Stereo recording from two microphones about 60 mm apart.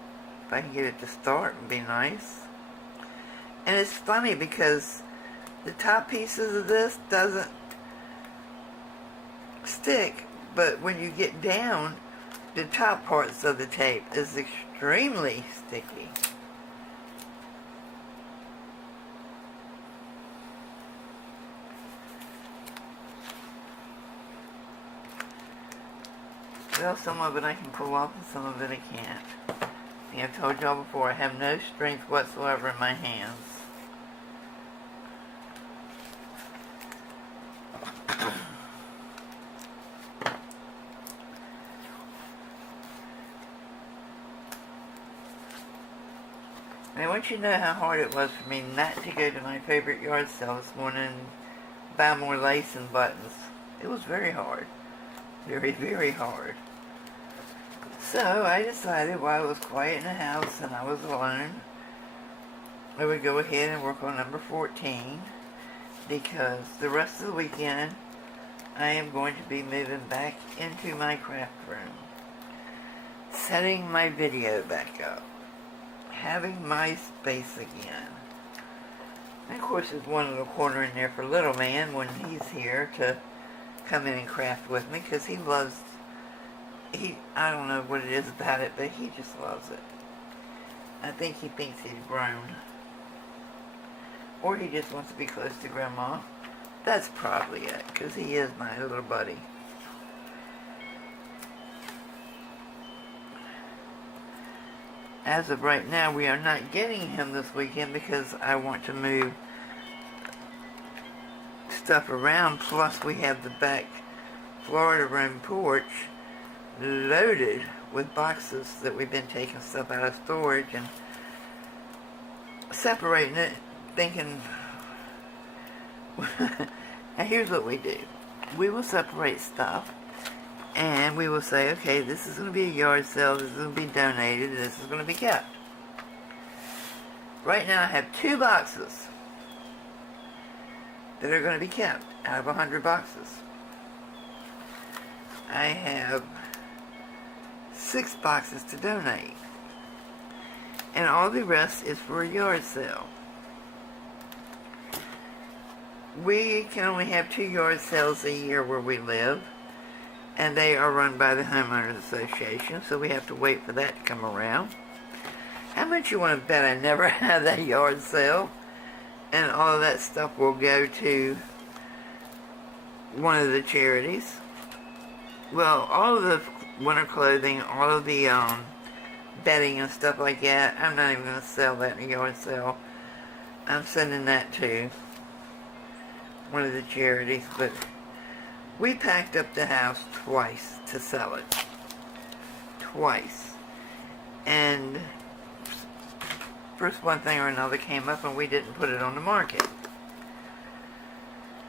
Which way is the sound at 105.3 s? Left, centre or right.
Left.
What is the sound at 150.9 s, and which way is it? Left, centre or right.
Speech, left.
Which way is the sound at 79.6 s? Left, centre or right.
Left.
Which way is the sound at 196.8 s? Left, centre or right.
Left.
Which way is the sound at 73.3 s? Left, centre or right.
Left.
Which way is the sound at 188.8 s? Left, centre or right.
Left.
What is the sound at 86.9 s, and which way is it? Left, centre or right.
A man's voice, left.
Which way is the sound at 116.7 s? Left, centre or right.
Left.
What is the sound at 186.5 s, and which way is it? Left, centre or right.
Speech, left.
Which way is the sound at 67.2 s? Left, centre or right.
Left.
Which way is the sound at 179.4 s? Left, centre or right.
Left.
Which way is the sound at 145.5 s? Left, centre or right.
Left.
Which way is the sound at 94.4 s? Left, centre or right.
Left.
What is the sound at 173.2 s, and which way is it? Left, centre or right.
Speech, left.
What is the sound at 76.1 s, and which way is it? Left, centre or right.
A man's voice, left.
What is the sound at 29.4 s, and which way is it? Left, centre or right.
Chopping, centre.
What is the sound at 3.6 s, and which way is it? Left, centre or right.
Speech, left.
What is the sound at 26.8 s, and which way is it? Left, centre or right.
Speech, left.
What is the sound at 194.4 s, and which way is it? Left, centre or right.
Speech, left.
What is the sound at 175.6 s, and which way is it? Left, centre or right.
Speech, left.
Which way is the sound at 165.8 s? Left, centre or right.
Left.